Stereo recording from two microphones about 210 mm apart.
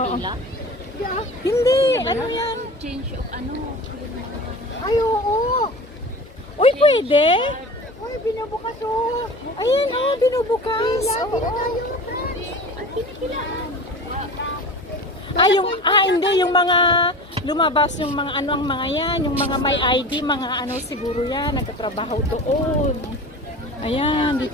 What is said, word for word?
Pila? Hindi, ano yan? Change of ano? Ay, oo. Uy, pwede? Uy, binubukas oh. Ayan oh, binubukas. Oo. Ah, yung, ah, hindi, yung mga lumabas, yung mga ano ang mga yan, yung mga may I D, mga ano siguro yan, nagtatrabaho doon. Ayan, dito.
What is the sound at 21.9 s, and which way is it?
Speech, 30° left (ahead or behind).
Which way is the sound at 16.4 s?
20° left (ahead or behind).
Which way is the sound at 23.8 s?
25° left (ahead or behind).